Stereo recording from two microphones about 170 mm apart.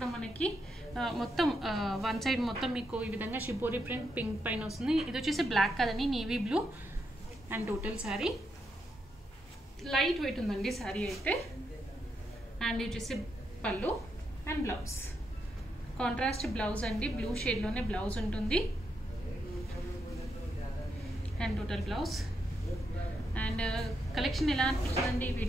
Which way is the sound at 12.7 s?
Centre (ahead or behind).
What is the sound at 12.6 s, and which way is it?
Music, 5° left (ahead or behind).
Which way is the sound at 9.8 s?
Centre (ahead or behind).